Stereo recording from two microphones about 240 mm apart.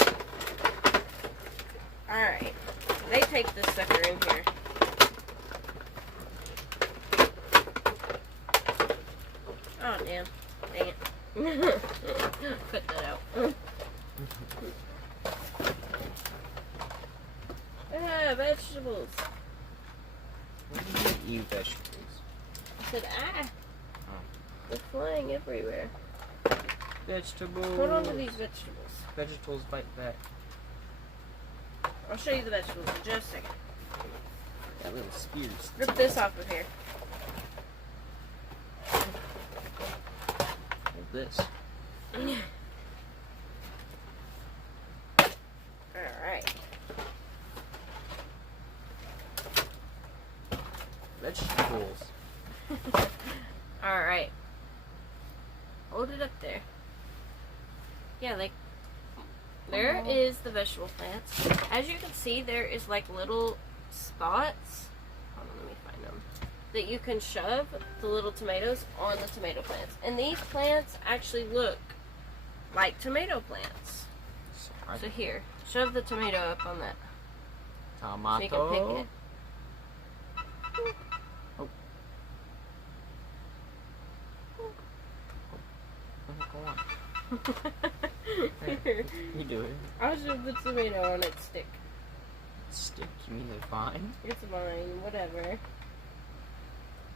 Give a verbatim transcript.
Alright. They take this sucker in here. Oh, damn. Dang it. Cut that out. Ah, vegetables. What do you eat vegetables? I said, ah. Oh. They're flying everywhere. Vegetables. Hold on to these vegetables. Vegetables bite back. I'll show you the vegetables in just a second. Got little spears. Rip this off of here. Like this. Alright. Vegetables. Alright. Hold it up there. Yeah, like, there is the vegetable plants. As you can see, there is like little spots. Hold on, let me find them. That you can shove the little tomatoes on the tomato plants. And these plants actually look like tomato plants. So here, shove the tomato up on that. Tomato. So you can pick it. Oh. Here. You do it. I'll shove the tomato on its stick. Stick? You mean the vine? It's a vine, whatever.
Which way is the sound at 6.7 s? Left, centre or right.
Centre.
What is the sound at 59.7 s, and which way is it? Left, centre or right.
A woman's voice, centre.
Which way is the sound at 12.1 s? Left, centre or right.
Centre.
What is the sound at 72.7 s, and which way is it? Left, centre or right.
A woman's voice, centre.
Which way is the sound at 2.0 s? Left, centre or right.
Centre.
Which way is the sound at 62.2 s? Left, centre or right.
Centre.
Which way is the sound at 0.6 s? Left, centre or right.
Centre.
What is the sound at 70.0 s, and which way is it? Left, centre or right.
Speech, centre.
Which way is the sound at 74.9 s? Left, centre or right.
Centre.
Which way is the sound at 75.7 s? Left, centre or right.
Centre.